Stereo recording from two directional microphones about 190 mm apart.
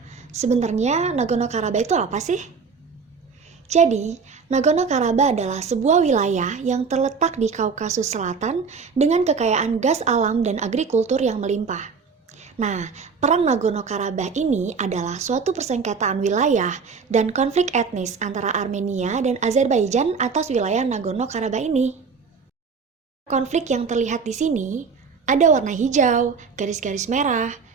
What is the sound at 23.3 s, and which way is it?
Speech, 35° right (ahead or behind).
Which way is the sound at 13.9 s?
35° right (ahead or behind).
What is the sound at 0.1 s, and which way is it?
A woman's voice, 35° right (ahead or behind).